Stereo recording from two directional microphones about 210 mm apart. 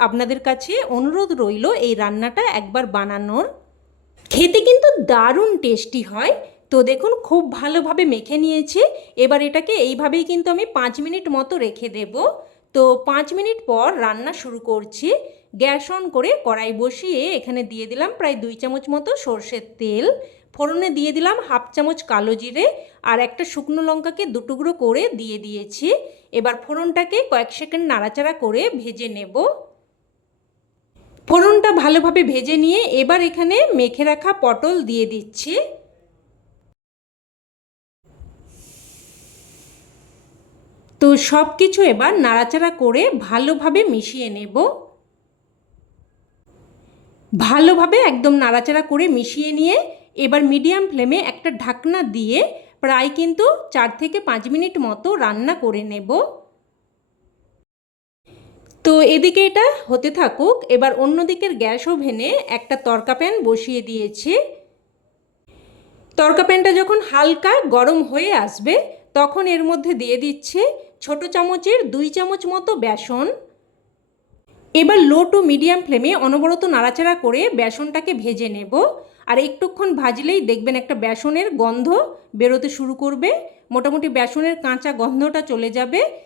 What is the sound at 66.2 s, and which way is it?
A woman's voice, 50° left (ahead or behind).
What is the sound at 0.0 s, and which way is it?
A woman's voice, 50° left (ahead or behind).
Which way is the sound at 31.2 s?
50° left (ahead or behind).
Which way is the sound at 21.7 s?
50° left (ahead or behind).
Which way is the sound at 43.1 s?
50° left (ahead or behind).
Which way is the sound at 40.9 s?
50° left (ahead or behind).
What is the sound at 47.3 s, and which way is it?
A woman's voice, 50° left (ahead or behind).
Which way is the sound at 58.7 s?
50° left (ahead or behind).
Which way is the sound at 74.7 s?
50° left (ahead or behind).